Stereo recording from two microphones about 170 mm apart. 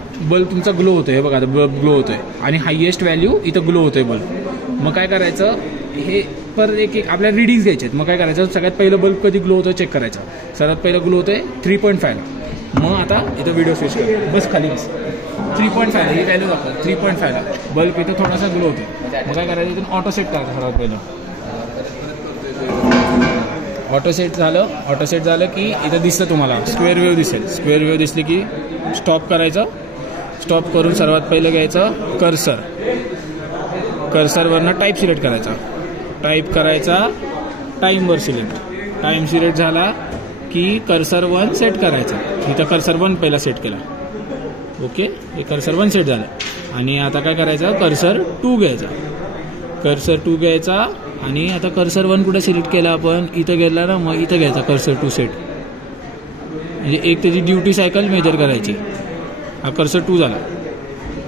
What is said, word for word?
Bulb तुमचा glow होतोय. हे बघा आता बल्ब ग्लो होतोय आणि हायएस्ट व्हॅल्यू इथं ग्लो होतोय बल्ब. मग काय करायचं, हे पर एक एक आपल्याला रिडिंग्स घ्यायचे आहेत. मग काय करायचं, सगळ्यात पहिलं बल्ब कधी ग्लो होतोय चेक करायचं. सर्वात पहिलं ग्लो होतोय थ्री पॉईंट फायला. मग आता इथं व्हिडिओ स्विच कर, बस खाली बस. थ्री पॉईंट फायला ही व्हॅल्यू दाखवतात. थ्री पॉईंट फायला बल्ब इथं थोडासा ग्लो होतो. मग काय करायचं, इथून ऑटो सेट करायचं. सर्वात पहिलं ऑटो सेट झालं. ऑटो सेट झालं की इथं दिसतं तुम्हाला स्क्वेअर वेव्ह दिसेल. स्क्वेअर वेव्ह दिसली की स्टॉप करायचं. स्टॉप करून सर्वात पहिलं घ्यायचं कर्सर. कर्सरवरनं टाईप सिलेक्ट करायचा. टाईप करायचा टाईमवर सिलेक्ट. टाईम सिलेक्ट झाला की कर्सर वन सेट करायचा. इथं कर्सर वन पहिला सेट केला. ओके, हे कर्सर वन सेट झालं. आणि आता काय करायचं, कर्सर टू घ्यायचा. कर्सर टू घ्यायचा आणि आता कर्सर वन कुठे सिलेक्ट केला आपण, इथं गेला ना, मग इथं घ्यायचा कर्सर टू सेट. म्हणजे एक त्याची ड्युटी सायकल मेजर करायची. हा कर्सर टू झाला.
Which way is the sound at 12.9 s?
55° right (ahead or behind).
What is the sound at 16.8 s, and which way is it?
Speech, 65° right (ahead or behind).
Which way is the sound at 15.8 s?
50° right (ahead or behind).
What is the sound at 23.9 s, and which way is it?
A man's voice, 65° right (ahead or behind).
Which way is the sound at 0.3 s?
75° right (ahead or behind).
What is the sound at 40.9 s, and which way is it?
Speech, 50° right (ahead or behind).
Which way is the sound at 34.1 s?
55° right (ahead or behind).